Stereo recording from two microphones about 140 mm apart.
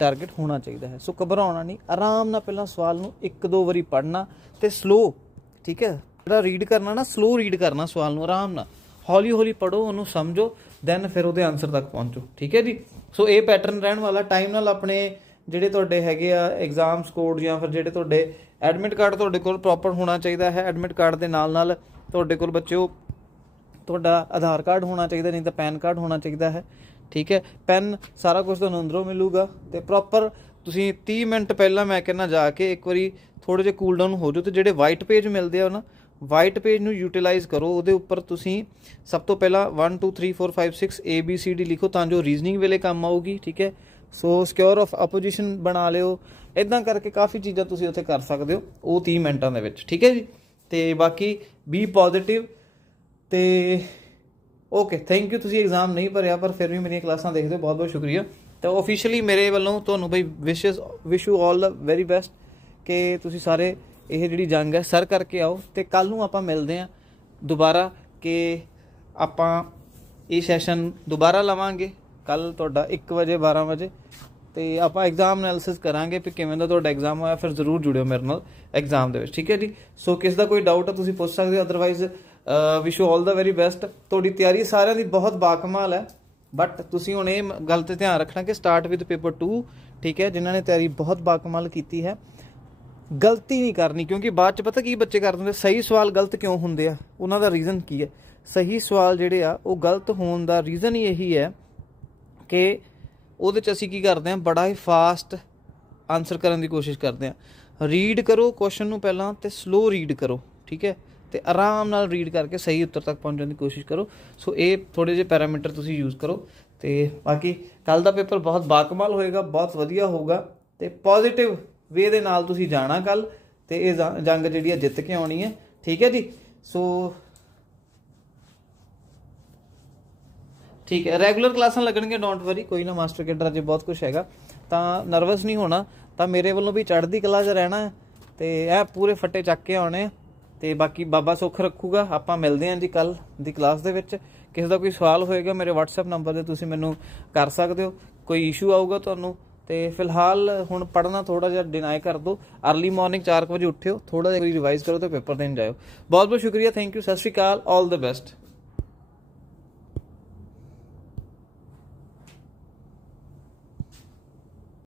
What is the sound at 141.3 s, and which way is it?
Speech, 15° right (ahead or behind).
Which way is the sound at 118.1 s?
Centre (ahead or behind).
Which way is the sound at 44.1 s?
20° right (ahead or behind).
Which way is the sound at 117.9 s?
10° right (ahead or behind).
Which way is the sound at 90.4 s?
25° right (ahead or behind).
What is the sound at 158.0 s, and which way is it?
A man's voice, centre (ahead or behind).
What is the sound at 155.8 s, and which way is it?
A man's voice, 5° left (ahead or behind).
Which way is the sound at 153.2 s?
Centre (ahead or behind).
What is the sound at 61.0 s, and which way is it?
A man's voice, 15° right (ahead or behind).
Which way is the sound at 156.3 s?
20° right (ahead or behind).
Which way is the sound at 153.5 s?
20° right (ahead or behind).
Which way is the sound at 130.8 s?
10° right (ahead or behind).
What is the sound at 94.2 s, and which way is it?
Speech, 10° left (ahead or behind).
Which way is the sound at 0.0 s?
15° right (ahead or behind).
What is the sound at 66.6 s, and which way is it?
A man's voice, 5° right (ahead or behind).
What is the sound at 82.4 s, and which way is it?
Speech, 5° right (ahead or behind).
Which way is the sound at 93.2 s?
20° right (ahead or behind).